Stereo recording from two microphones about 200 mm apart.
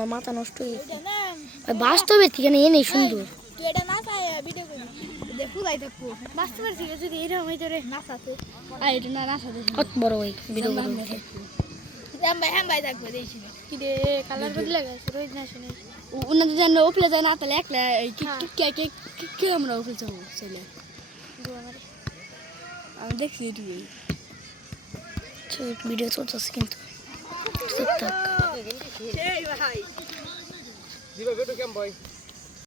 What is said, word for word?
মাথা নষ্ট হয়ে গেছে বাস্তবে ঠিকানা এ নেই সুন্দর তুই এটা না চাই ভিডিও করি দেখু লাই দেখু বাস্তবে ঠিক আছে যদি এরকম হইতো রে না সাথে আর এটা না না সাথে কত বড় হই ভিডিও করি এম ভাই এম ভাই থাকবে দেখি কি রে কালার বদলে গেছে রোজ না শুনে ওনা তো জানো ওপলে যায় না তাহলে একলা কি কি কি কি আমরা ওপলে যাব চলে আমি দেখি তুই ছোট ভিডিও চলছে কিন্তু ঠিক থাক এই ভাই দিবা ভিডিও কেমন ভাই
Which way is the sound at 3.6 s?
25° left (ahead or behind).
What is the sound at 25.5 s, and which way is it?
Speech, centre (ahead or behind).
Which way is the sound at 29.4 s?
35° right (ahead or behind).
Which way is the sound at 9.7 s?
5° left (ahead or behind).